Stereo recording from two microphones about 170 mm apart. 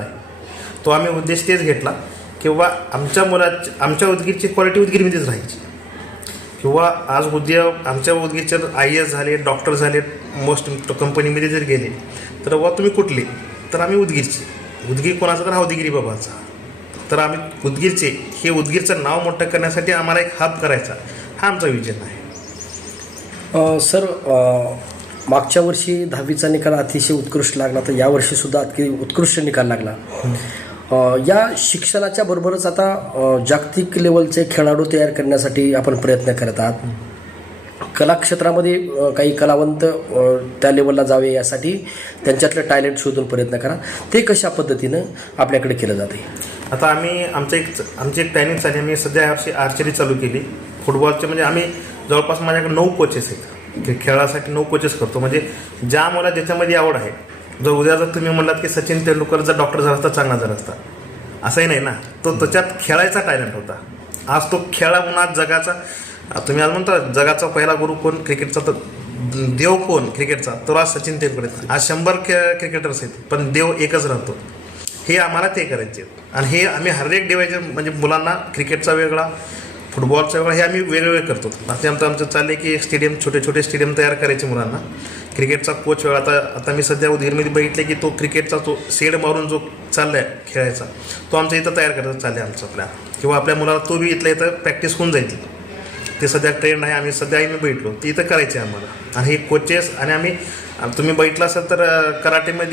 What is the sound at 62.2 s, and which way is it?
A man's voice, 10° left (ahead or behind).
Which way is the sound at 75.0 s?
10° left (ahead or behind).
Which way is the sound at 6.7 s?
10° left (ahead or behind).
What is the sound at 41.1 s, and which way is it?
A man's voice, 15° left (ahead or behind).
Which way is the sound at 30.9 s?
10° left (ahead or behind).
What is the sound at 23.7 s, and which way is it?
A man's voice, 5° left (ahead or behind).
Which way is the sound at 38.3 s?
10° left (ahead or behind).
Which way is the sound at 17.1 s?
10° left (ahead or behind).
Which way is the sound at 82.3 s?
10° left (ahead or behind).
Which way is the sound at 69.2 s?
5° left (ahead or behind).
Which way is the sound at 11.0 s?
10° left (ahead or behind).